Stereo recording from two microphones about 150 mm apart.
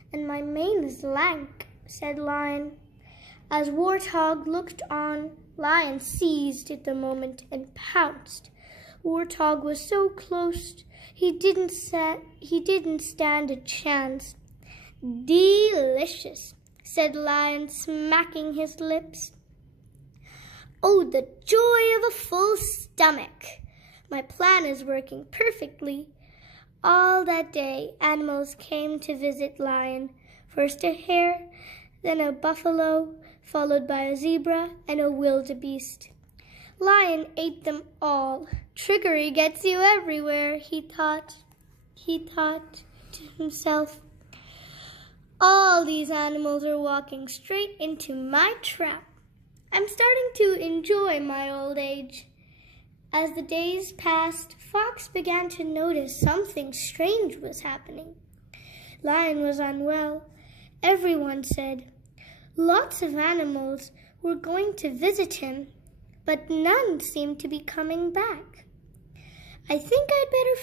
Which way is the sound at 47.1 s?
40° right (ahead or behind).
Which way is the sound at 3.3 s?
30° right (ahead or behind).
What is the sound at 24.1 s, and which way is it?
A woman's voice, 40° right (ahead or behind).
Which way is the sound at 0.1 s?
25° right (ahead or behind).